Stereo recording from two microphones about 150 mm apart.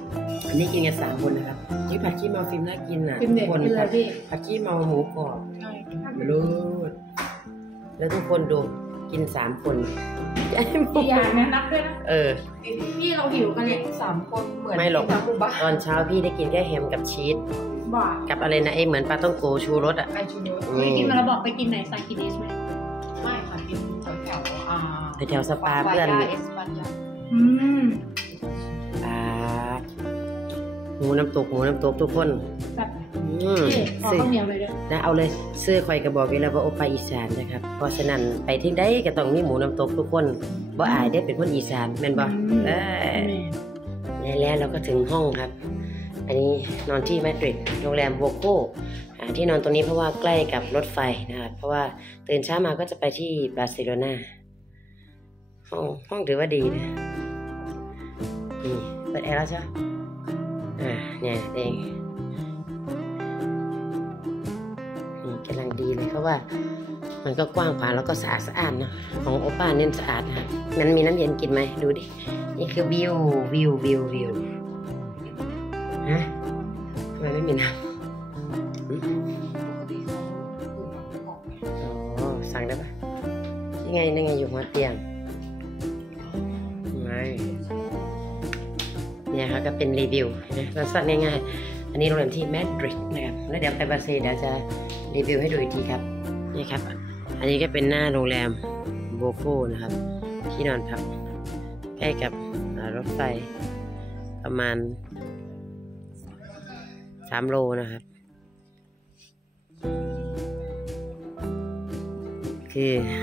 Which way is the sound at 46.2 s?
20° left (ahead or behind).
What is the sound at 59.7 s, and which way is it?
Music, centre (ahead or behind).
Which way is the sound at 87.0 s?
10° left (ahead or behind).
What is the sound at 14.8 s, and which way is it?
Speech, 15° right (ahead or behind).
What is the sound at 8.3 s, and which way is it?
Speech, 40° right (ahead or behind).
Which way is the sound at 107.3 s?
10° left (ahead or behind).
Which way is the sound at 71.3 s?
5° left (ahead or behind).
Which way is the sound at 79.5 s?
Centre (ahead or behind).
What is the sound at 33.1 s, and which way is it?
Speech, 5° right (ahead or behind).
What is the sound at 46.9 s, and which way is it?
Speech, 10° left (ahead or behind).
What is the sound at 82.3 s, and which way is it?
Music, 15° left (ahead or behind).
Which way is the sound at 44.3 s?
10° left (ahead or behind).